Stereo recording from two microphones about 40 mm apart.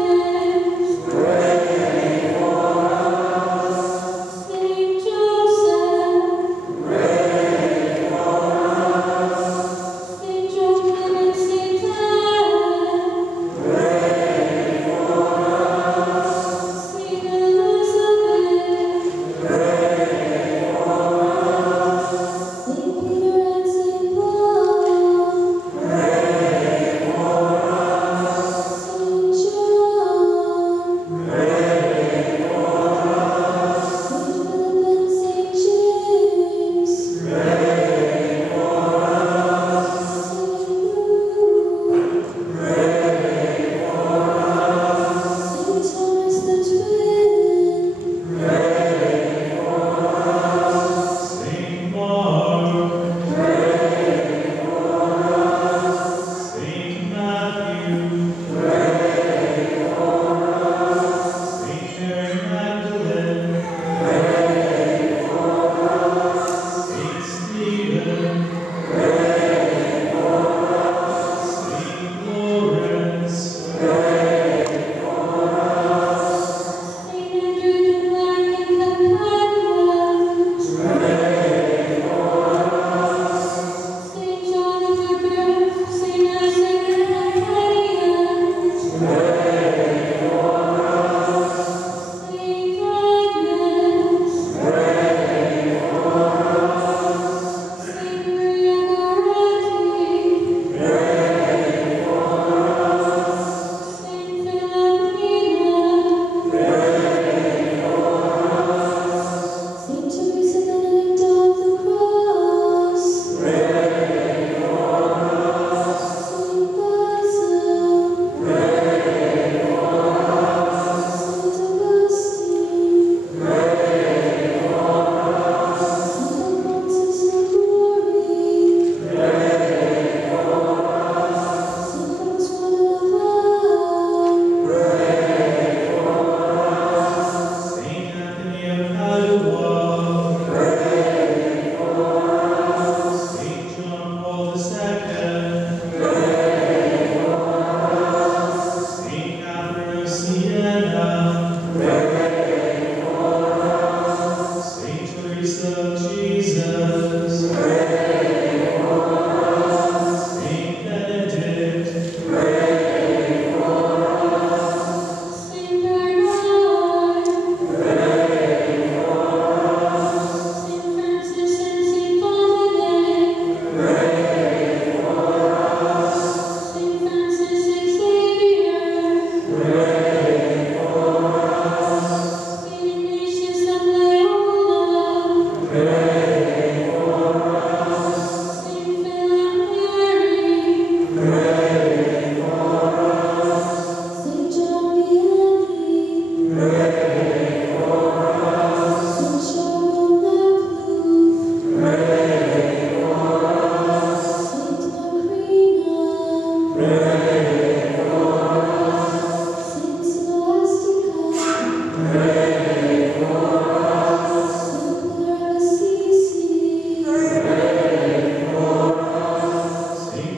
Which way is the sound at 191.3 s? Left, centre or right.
Right.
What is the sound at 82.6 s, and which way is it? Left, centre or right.
Chant, centre.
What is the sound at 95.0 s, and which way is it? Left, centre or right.
Chant, centre.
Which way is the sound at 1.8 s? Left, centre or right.
Centre.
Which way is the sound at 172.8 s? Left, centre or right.
Centre.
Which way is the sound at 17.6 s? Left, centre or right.
Centre.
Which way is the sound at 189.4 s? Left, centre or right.
Centre.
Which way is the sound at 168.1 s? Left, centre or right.
Centre.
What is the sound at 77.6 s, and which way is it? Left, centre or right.
Music, centre.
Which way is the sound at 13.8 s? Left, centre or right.
Centre.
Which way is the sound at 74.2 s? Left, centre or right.
Centre.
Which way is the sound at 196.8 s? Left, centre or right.
Centre.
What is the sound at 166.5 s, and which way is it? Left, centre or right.
Music, centre.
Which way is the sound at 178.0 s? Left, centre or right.
Centre.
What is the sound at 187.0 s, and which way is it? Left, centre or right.
Choir, centre.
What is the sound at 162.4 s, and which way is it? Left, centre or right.
Choir, centre.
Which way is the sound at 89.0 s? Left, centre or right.
Right.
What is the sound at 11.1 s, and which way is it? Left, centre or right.
Music, centre.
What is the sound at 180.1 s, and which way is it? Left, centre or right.
Chant, centre.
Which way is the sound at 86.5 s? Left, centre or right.
Centre.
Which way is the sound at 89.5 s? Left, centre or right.
Centre.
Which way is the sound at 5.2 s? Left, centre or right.
Centre.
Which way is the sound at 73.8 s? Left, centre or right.
Right.